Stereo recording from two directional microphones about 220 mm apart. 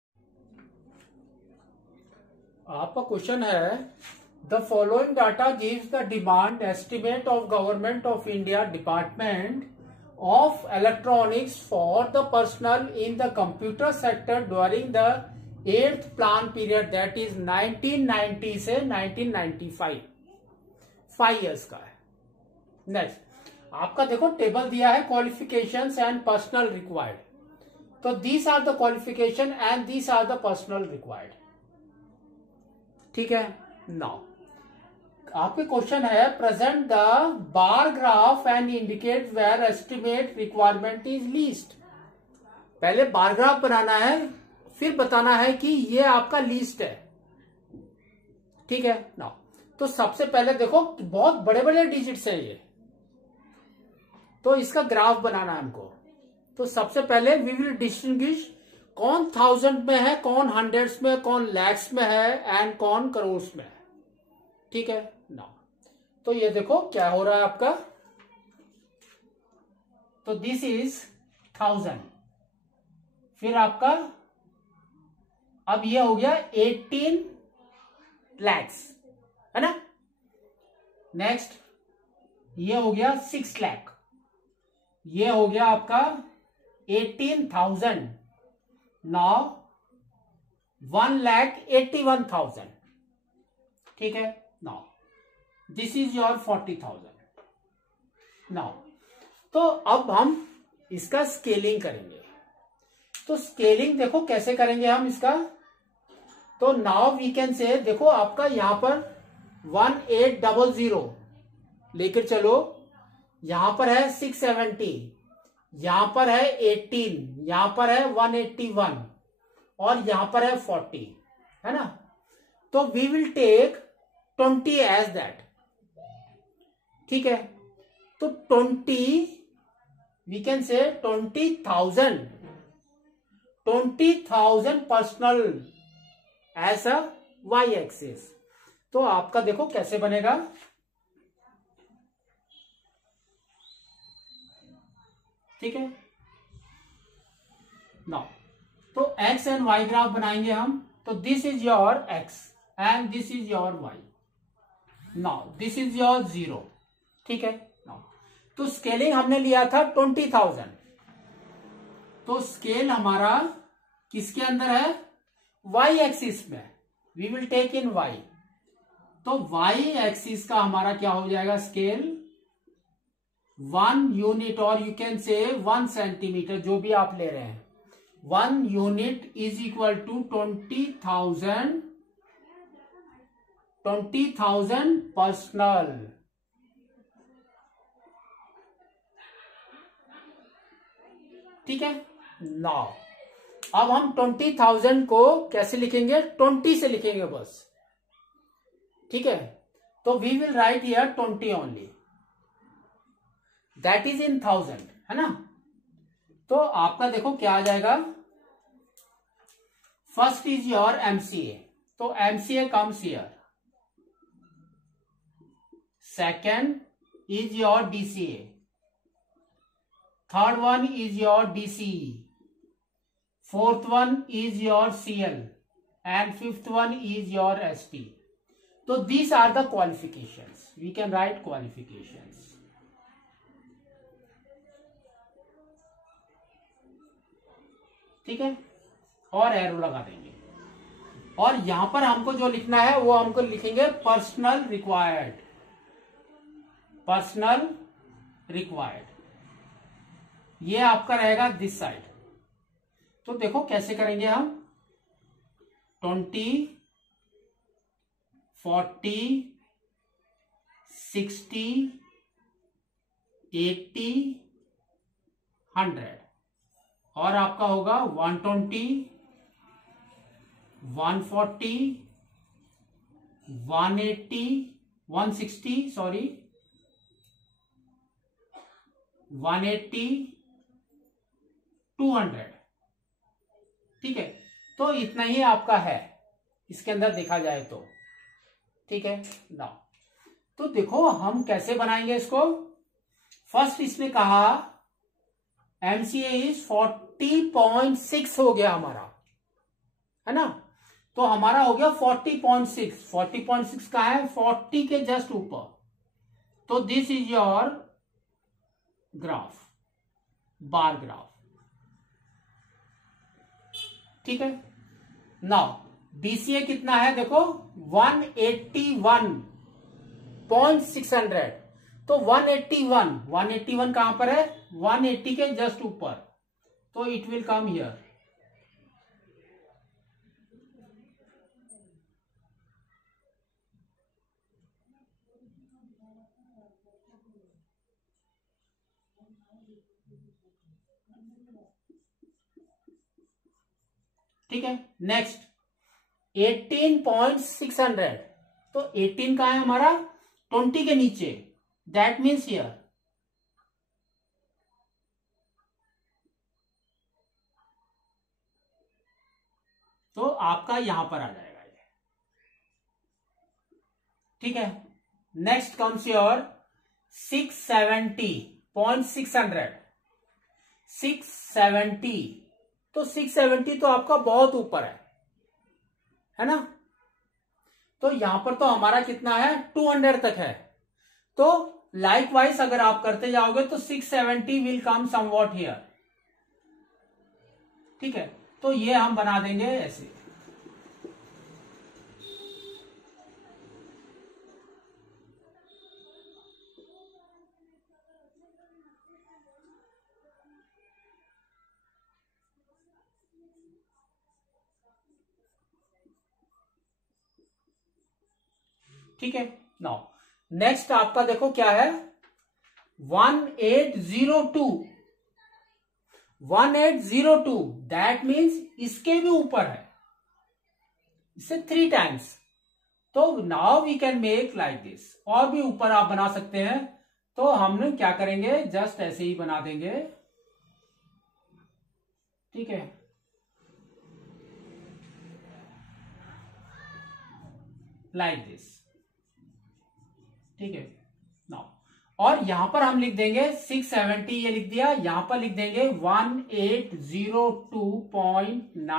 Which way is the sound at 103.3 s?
10° left (ahead or behind).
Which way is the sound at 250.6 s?
5° left (ahead or behind).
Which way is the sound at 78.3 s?
10° left (ahead or behind).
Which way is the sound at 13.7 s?
15° left (ahead or behind).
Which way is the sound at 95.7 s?
10° left (ahead or behind).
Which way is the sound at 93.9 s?
10° left (ahead or behind).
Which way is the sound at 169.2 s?
10° left (ahead or behind).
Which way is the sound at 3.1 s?
20° left (ahead or behind).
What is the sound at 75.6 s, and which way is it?
A woman's voice, 5° left (ahead or behind).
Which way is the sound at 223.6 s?
Centre (ahead or behind).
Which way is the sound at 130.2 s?
10° left (ahead or behind).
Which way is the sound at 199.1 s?
15° left (ahead or behind).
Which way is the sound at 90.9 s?
5° left (ahead or behind).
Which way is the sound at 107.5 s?
5° left (ahead or behind).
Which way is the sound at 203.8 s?
10° left (ahead or behind).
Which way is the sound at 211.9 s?
5° left (ahead or behind).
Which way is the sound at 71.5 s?
Centre (ahead or behind).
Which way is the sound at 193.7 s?
10° left (ahead or behind).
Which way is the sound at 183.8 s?
10° left (ahead or behind).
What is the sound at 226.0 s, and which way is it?
Speech, centre (ahead or behind).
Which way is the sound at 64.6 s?
20° left (ahead or behind).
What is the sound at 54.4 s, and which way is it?
A woman's voice, 15° left (ahead or behind).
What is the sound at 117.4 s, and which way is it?
A woman's voice, 10° left (ahead or behind).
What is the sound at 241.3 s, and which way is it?
A man's voice, 10° left (ahead or behind).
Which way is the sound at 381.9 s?
10° left (ahead or behind).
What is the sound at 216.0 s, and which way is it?
A woman's voice, centre (ahead or behind).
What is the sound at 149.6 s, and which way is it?
A woman's voice, centre (ahead or behind).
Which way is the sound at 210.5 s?
10° left (ahead or behind).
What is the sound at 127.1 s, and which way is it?
Speech, 15° left (ahead or behind).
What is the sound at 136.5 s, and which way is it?
Speech, 10° left (ahead or behind).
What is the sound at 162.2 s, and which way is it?
A woman's voice, 10° left (ahead or behind).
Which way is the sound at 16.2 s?
20° left (ahead or behind).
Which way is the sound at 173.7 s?
10° left (ahead or behind).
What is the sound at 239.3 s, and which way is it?
Speech, 5° right (ahead or behind).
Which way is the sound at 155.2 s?
5° left (ahead or behind).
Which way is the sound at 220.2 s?
Centre (ahead or behind).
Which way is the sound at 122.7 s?
15° left (ahead or behind).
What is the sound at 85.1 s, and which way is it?
A woman's voice, 5° left (ahead or behind).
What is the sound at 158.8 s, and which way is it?
A woman's voice, 10° left (ahead or behind).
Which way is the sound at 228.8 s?
10° left (ahead or behind).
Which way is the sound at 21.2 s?
15° left (ahead or behind).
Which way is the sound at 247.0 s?
10° left (ahead or behind).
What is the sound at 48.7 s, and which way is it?
A woman's voice, 15° left (ahead or behind).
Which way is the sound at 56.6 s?
15° left (ahead or behind).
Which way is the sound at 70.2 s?
Centre (ahead or behind).